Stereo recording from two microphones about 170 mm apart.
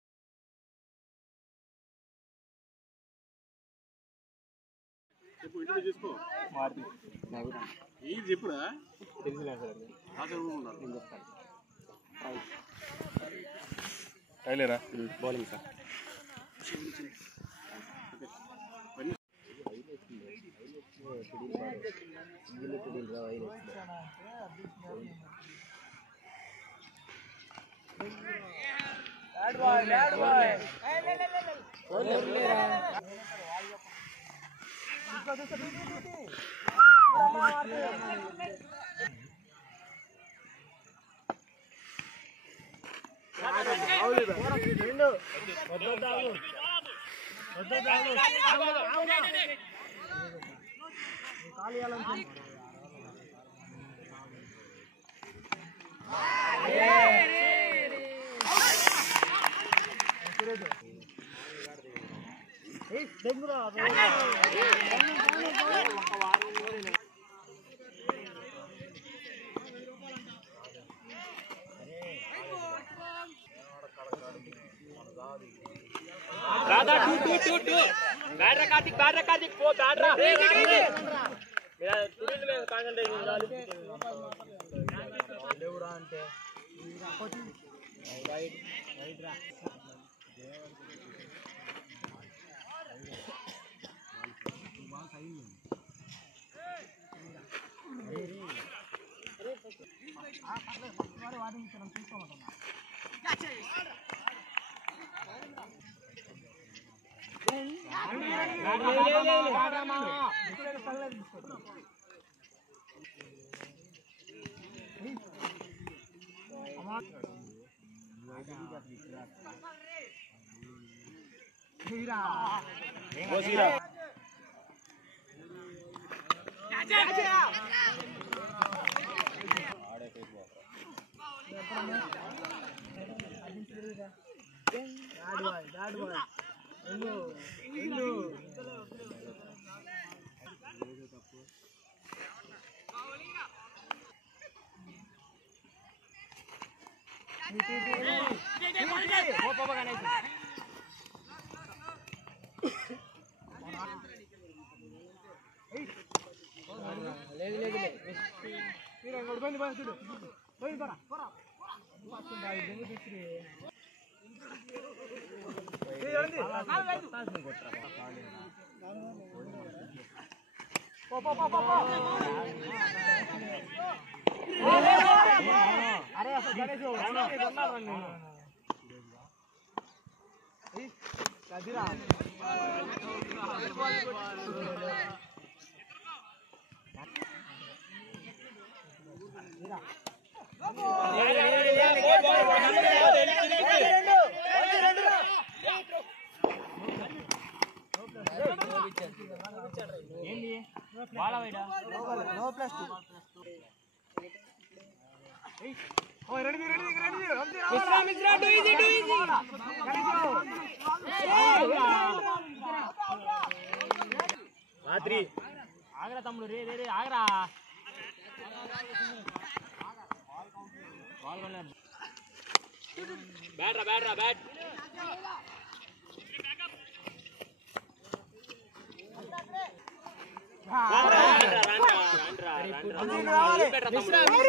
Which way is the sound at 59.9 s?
40° left (ahead or behind).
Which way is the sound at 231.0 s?
40° right (ahead or behind).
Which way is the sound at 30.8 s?
45° right (ahead or behind).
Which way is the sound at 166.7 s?
25° right (ahead or behind).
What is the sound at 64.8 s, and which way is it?
Speech, 45° right (ahead or behind).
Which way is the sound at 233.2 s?
10° right (ahead or behind).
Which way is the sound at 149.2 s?
15° right (ahead or behind).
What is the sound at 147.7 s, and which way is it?
Speech, 5° left (ahead or behind).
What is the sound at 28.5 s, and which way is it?
Chop, 85° left.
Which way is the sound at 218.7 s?
80° left.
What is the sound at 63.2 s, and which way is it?
Speech, 50° right (ahead or behind).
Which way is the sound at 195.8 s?
50° right (ahead or behind).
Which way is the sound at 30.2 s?
60° right (ahead or behind).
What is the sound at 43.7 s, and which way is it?
Speech, 20° right (ahead or behind).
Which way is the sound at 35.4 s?
10° left (ahead or behind).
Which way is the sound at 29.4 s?
45° right (ahead or behind).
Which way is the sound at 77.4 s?
70° left (ahead or behind).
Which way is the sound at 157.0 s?
50° right (ahead or behind).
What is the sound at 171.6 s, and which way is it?
Speech, 45° right (ahead or behind).